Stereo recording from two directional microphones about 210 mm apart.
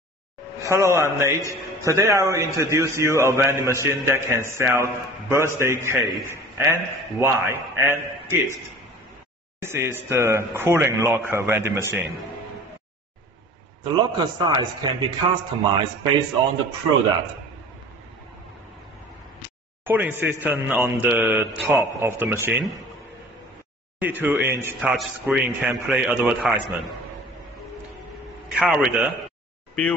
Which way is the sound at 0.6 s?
15° right (ahead or behind).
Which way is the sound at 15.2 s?
20° right (ahead or behind).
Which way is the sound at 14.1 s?
20° right (ahead or behind).